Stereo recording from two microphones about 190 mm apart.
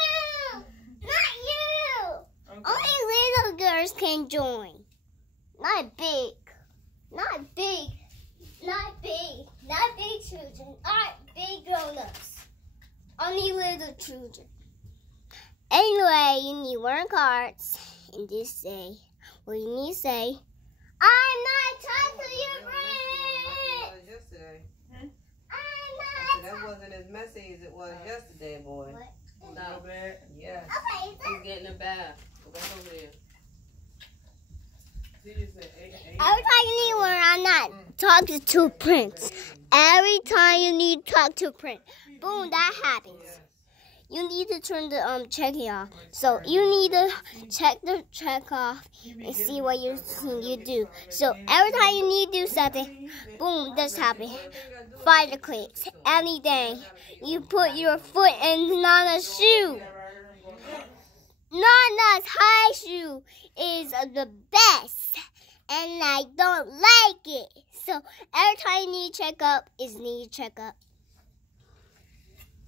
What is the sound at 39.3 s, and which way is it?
A child's voice, 20° left (ahead or behind).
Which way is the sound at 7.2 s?
10° left (ahead or behind).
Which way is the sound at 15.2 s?
5° left (ahead or behind).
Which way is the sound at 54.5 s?
Centre (ahead or behind).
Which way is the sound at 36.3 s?
Centre (ahead or behind).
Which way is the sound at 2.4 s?
15° left (ahead or behind).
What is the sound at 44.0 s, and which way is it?
A woman's voice, 5° left (ahead or behind).